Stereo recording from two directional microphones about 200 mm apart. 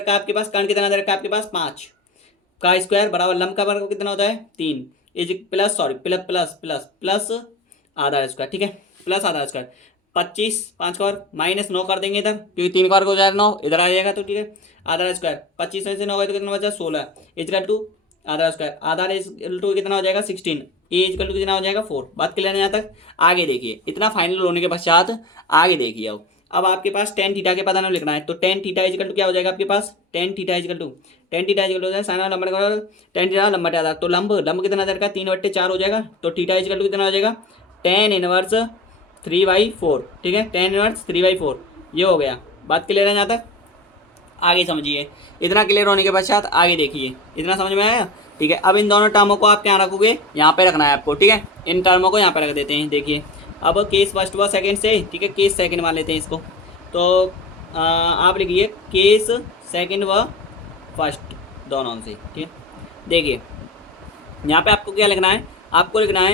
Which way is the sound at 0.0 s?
35° left (ahead or behind).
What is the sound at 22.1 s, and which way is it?
Speech, 30° left (ahead or behind).